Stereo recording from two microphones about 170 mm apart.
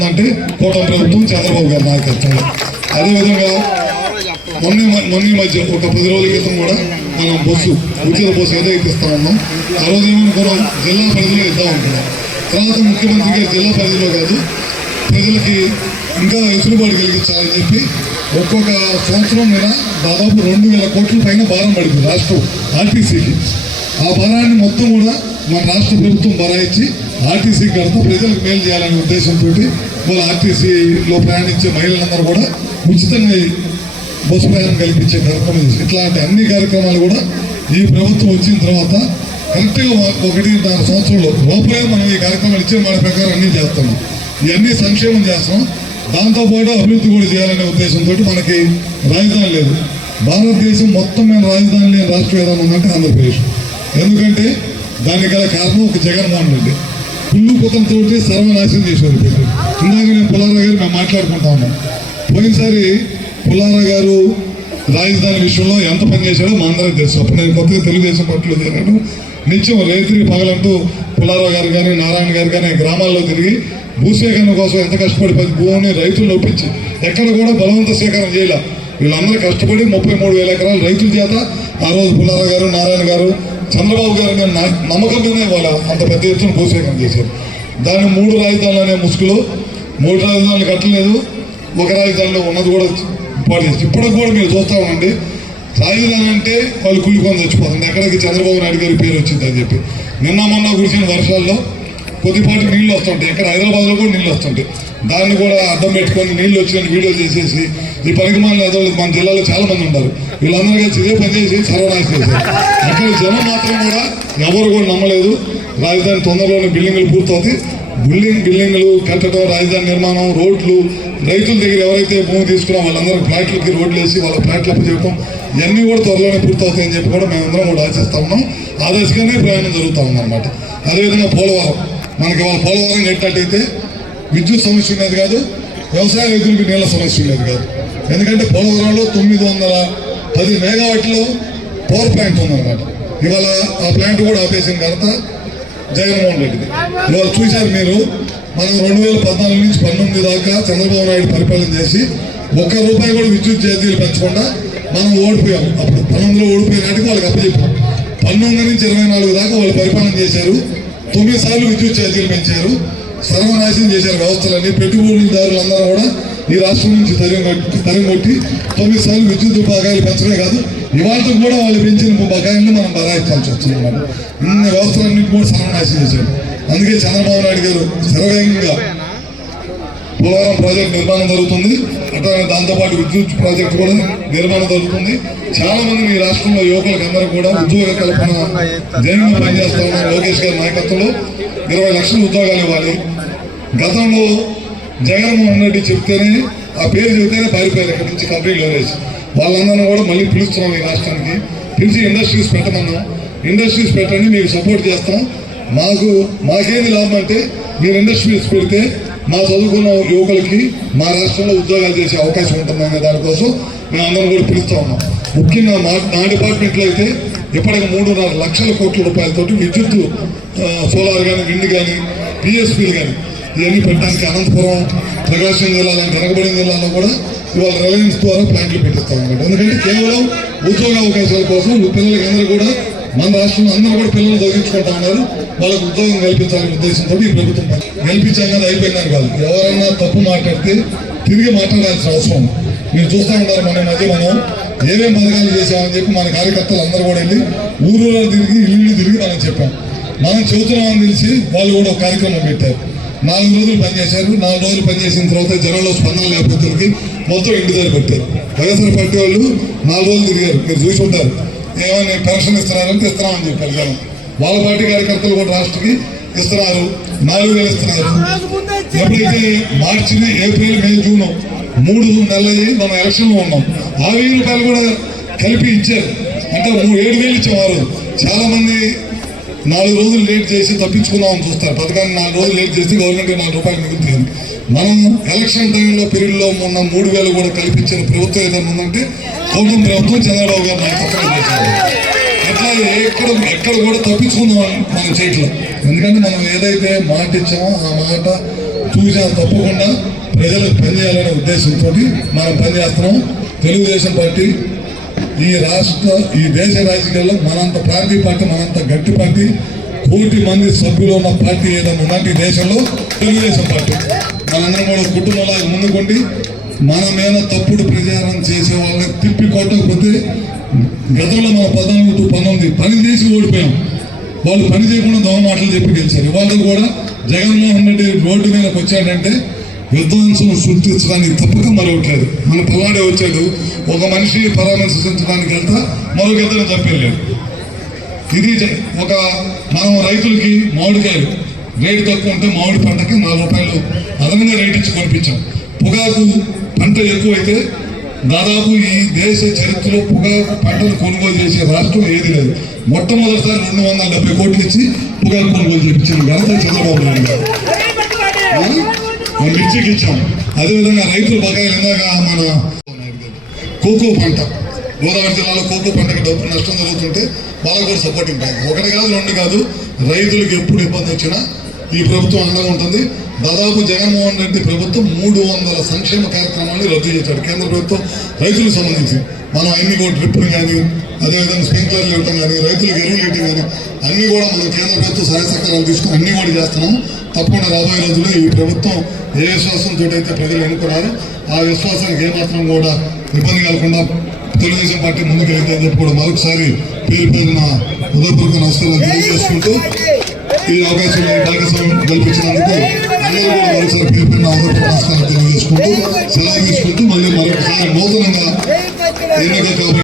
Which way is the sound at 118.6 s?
50° right (ahead or behind).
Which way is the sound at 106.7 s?
50° right (ahead or behind).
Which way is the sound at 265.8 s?
50° right (ahead or behind).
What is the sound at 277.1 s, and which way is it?
Speech, 50° right (ahead or behind).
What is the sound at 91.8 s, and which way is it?
A man's voice, 55° right (ahead or behind).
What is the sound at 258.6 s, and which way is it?
A man's voice, 50° right (ahead or behind).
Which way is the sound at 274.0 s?
50° right (ahead or behind).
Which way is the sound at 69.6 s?
50° right (ahead or behind).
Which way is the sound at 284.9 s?
50° right (ahead or behind).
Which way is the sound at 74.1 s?
55° right (ahead or behind).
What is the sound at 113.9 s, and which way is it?
A man's voice, 55° right (ahead or behind).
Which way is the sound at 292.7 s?
55° right (ahead or behind).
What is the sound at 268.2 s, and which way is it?
Speech, 20° right (ahead or behind).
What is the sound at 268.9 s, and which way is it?
A man's voice, 50° right (ahead or behind).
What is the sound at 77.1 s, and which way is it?
A man's voice, 55° right (ahead or behind).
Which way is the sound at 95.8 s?
50° right (ahead or behind).